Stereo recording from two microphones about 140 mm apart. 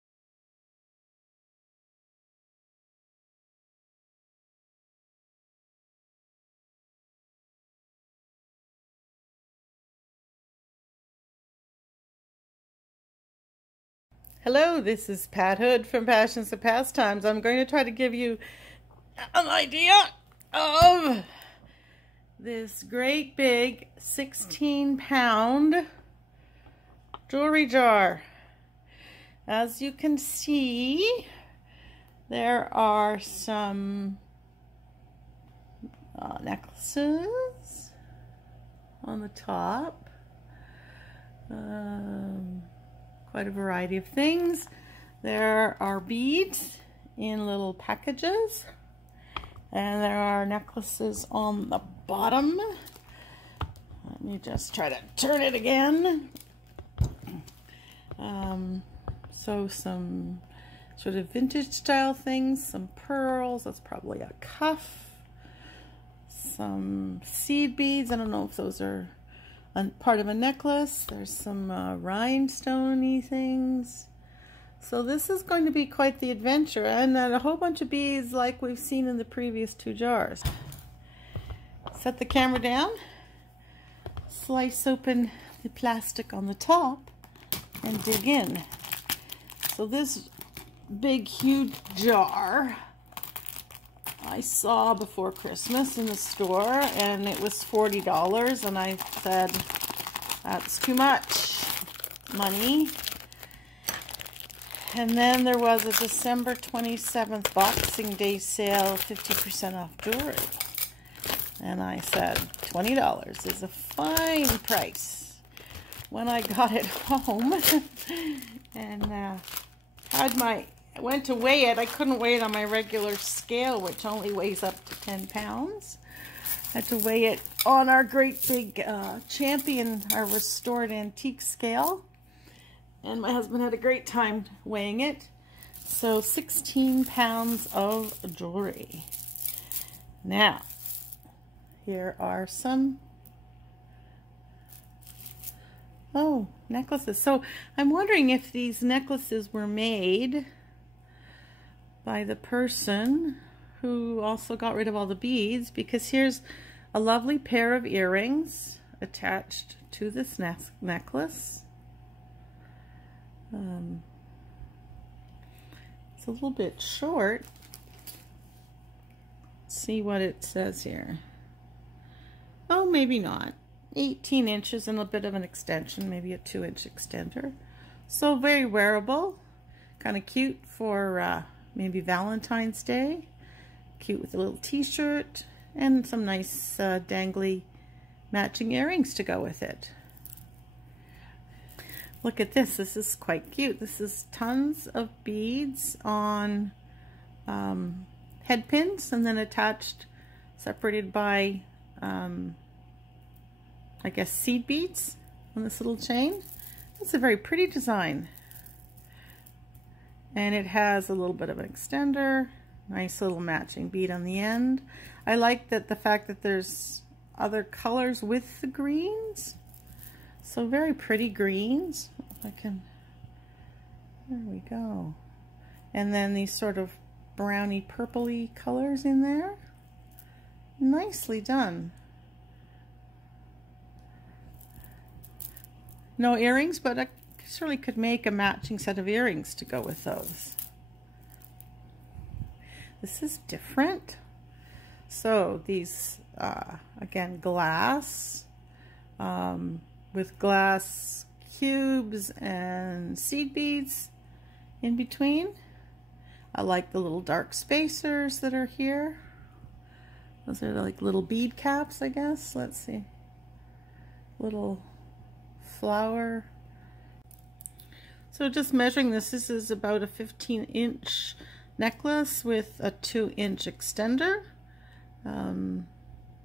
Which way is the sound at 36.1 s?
5° right (ahead or behind).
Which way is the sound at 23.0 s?
10° right (ahead or behind).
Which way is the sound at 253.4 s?
20° right (ahead or behind).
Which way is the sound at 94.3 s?
45° left (ahead or behind).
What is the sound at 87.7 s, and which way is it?
Crumpling, 30° left (ahead or behind).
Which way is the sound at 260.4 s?
20° right (ahead or behind).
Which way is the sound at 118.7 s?
5° left (ahead or behind).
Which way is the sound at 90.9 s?
40° left (ahead or behind).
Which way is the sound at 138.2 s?
5° right (ahead or behind).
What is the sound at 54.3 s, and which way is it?
Speech, 20° left (ahead or behind).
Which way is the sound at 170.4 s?
35° right (ahead or behind).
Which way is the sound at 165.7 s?
15° right (ahead or behind).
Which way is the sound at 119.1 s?
10° right (ahead or behind).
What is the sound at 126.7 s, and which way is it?
Speech, 15° right (ahead or behind).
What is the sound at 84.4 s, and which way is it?
Speech, 35° right (ahead or behind).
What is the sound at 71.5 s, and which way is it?
Speech, 20° left (ahead or behind).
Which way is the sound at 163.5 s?
15° right (ahead or behind).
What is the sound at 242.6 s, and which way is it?
Speech, 15° right (ahead or behind).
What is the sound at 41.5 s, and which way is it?
Speech, centre (ahead or behind).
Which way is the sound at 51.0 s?
25° left (ahead or behind).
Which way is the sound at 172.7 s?
55° right (ahead or behind).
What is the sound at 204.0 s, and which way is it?
Speech, 15° right (ahead or behind).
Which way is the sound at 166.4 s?
30° right (ahead or behind).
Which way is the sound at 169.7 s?
5° right (ahead or behind).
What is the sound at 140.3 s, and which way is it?
Speech, 10° right (ahead or behind).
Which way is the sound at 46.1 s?
10° left (ahead or behind).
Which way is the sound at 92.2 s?
40° left (ahead or behind).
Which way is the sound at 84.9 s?
10° right (ahead or behind).